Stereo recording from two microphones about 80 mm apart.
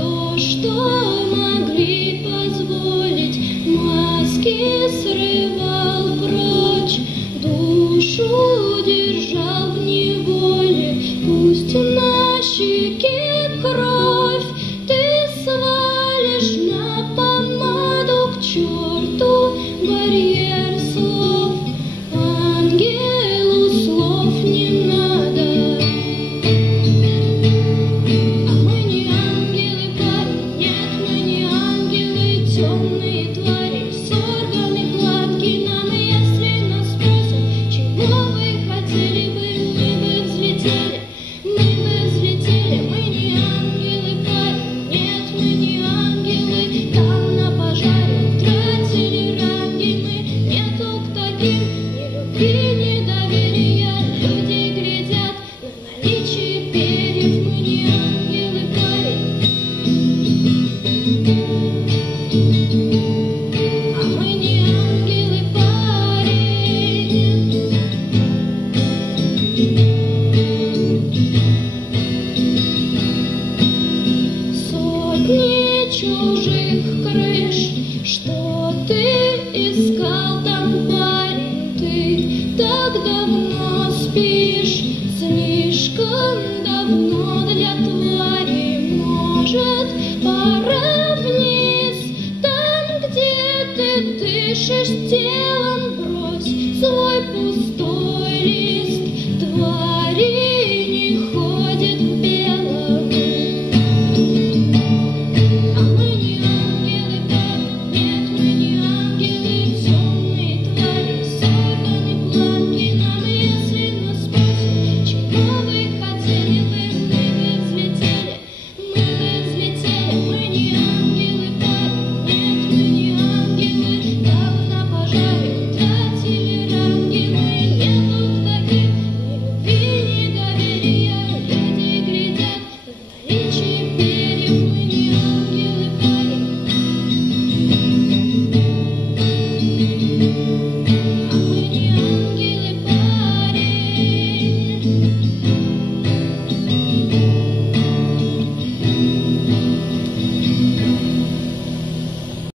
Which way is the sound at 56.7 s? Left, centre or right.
Left.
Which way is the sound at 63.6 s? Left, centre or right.
Left.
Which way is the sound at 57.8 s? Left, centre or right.
Left.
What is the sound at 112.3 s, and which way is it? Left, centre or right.
Jingle bell, centre.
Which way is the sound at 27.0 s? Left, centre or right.
Left.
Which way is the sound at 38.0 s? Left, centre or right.
Left.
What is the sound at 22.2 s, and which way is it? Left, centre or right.
Music, centre.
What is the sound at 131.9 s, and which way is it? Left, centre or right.
Music, left.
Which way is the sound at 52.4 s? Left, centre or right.
Left.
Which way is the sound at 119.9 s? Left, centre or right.
Centre.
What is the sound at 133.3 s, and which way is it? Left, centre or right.
Music, left.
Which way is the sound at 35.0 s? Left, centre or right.
Left.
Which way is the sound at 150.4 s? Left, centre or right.
Left.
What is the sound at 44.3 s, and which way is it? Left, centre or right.
Music, left.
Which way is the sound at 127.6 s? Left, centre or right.
Left.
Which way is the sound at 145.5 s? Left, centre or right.
Left.